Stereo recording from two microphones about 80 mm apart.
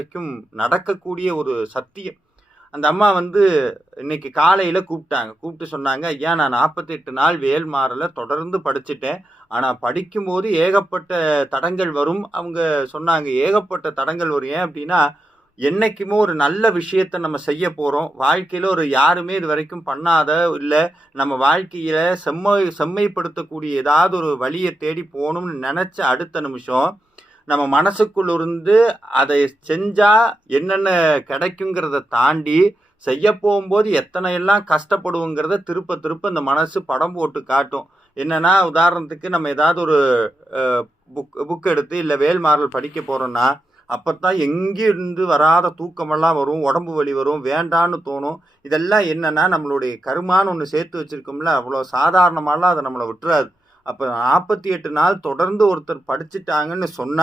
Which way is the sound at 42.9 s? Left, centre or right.
Centre.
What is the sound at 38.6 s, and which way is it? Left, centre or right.
A man's voice, centre.